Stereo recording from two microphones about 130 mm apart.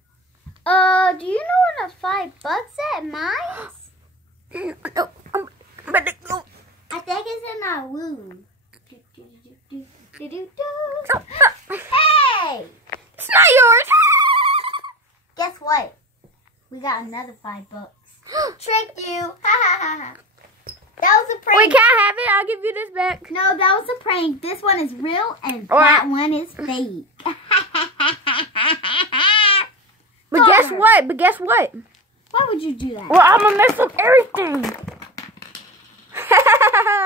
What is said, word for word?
Uh, do you know where to find bugs at mines? No, I'm ready to go. I think it's in our room. Do, do, do, do, do, do, do. Hey! It's not yours. Guess what? We got another five bucks. Tricked you. Ha ha ha ha. That was a prank. We can't have it. I'll give you this back. No, that was a prank. This one is real and All that right. one is fake. But Go guess on. what? But guess what? Why would you do that? Well, I'm gonna mess up everything.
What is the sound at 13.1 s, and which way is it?
Speech, 15° right (ahead or behind).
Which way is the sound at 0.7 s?
10° left (ahead or behind).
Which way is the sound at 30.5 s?
15° right (ahead or behind).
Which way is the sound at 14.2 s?
45° right (ahead or behind).